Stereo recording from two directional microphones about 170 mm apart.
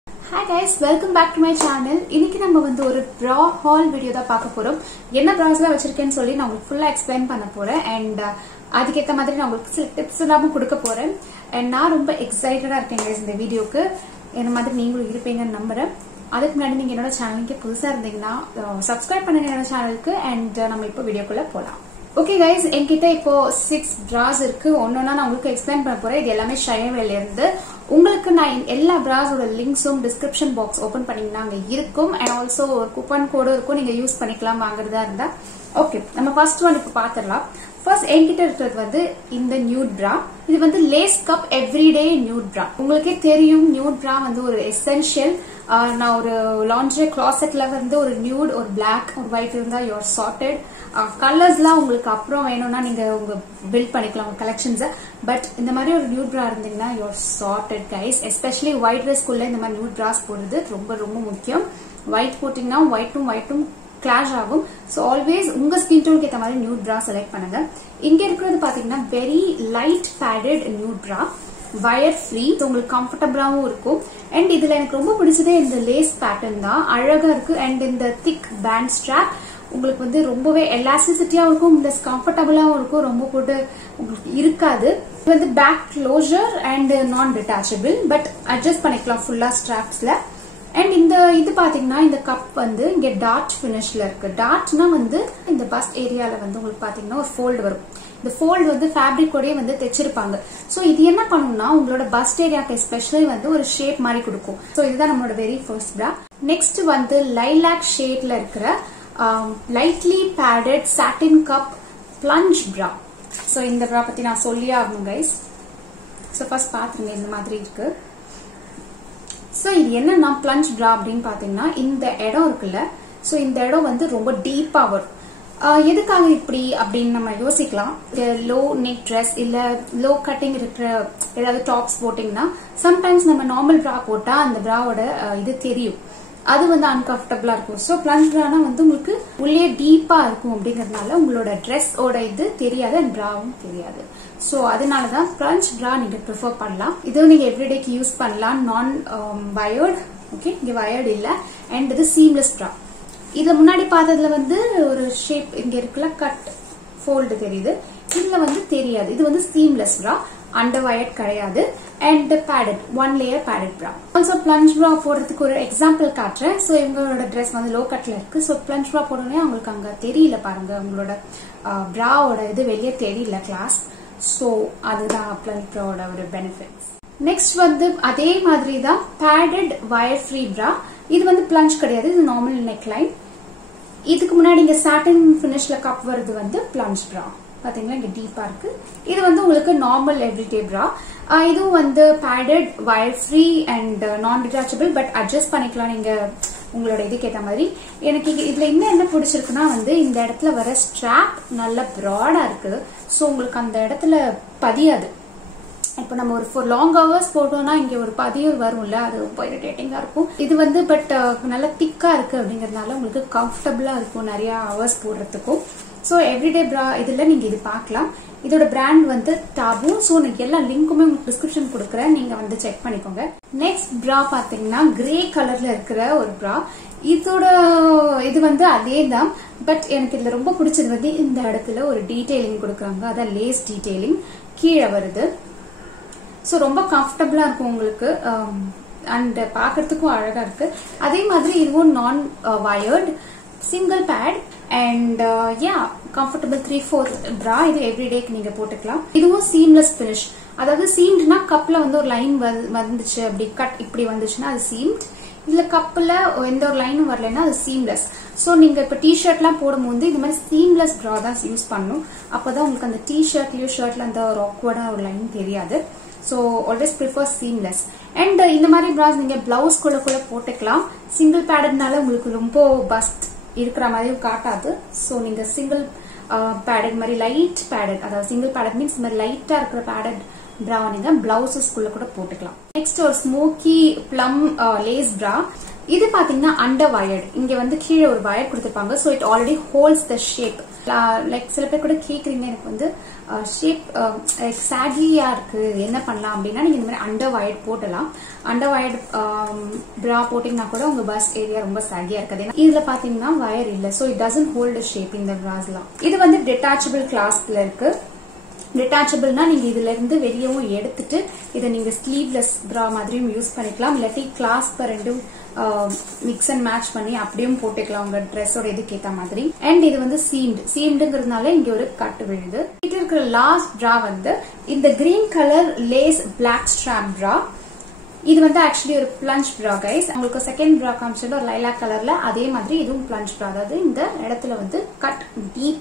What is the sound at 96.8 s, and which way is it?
A woman's voice, 15° right (ahead or behind).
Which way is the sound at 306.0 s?
15° right (ahead or behind).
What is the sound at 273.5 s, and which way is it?
A woman's voice, 15° right (ahead or behind).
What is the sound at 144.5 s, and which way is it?
A woman's voice, 15° right (ahead or behind).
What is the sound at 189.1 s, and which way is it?
A woman's voice, 15° right (ahead or behind).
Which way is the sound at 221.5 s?
15° right (ahead or behind).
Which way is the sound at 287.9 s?
15° right (ahead or behind).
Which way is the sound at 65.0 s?
15° right (ahead or behind).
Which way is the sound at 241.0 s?
15° right (ahead or behind).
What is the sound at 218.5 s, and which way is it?
A woman's voice, 15° right (ahead or behind).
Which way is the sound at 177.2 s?
15° right (ahead or behind).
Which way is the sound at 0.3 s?
15° right (ahead or behind).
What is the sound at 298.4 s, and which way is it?
A woman's voice, 15° right (ahead or behind).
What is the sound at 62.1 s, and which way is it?
A woman's voice, 15° right (ahead or behind).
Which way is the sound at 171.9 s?
15° right (ahead or behind).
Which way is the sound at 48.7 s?
15° right (ahead or behind).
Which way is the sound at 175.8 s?
20° right (ahead or behind).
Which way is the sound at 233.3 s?
10° right (ahead or behind).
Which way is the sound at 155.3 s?
10° right (ahead or behind).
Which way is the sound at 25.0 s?
15° right (ahead or behind).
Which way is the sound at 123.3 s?
15° right (ahead or behind).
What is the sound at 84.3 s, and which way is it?
A woman's voice, 15° right (ahead or behind).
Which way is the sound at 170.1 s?
15° right (ahead or behind).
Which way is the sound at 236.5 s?
15° right (ahead or behind).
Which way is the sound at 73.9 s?
15° right (ahead or behind).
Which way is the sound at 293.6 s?
15° right (ahead or behind).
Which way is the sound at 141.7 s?
15° right (ahead or behind).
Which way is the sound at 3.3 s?
15° right (ahead or behind).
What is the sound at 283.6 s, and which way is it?
A woman's voice, 10° right (ahead or behind).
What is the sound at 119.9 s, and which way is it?
A woman's voice, 15° right (ahead or behind).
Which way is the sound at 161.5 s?
10° right (ahead or behind).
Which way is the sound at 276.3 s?
15° right (ahead or behind).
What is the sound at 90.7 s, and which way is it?
A woman's voice, 15° right (ahead or behind).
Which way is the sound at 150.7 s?
15° right (ahead or behind).